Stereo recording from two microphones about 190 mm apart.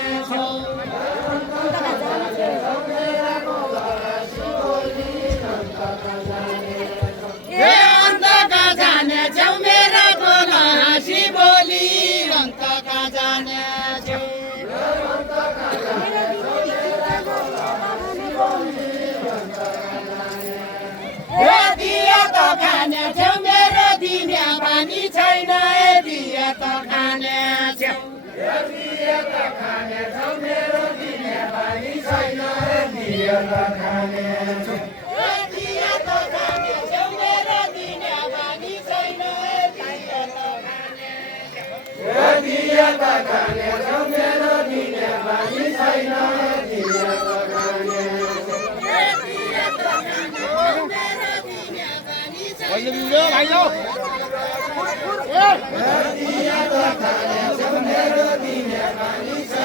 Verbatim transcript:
भाई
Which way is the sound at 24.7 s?
60° left (ahead or behind).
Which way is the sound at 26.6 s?
55° left (ahead or behind).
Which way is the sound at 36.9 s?
25° left (ahead or behind).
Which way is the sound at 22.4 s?
15° left (ahead or behind).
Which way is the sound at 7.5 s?
65° left (ahead or behind).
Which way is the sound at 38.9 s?
40° left (ahead or behind).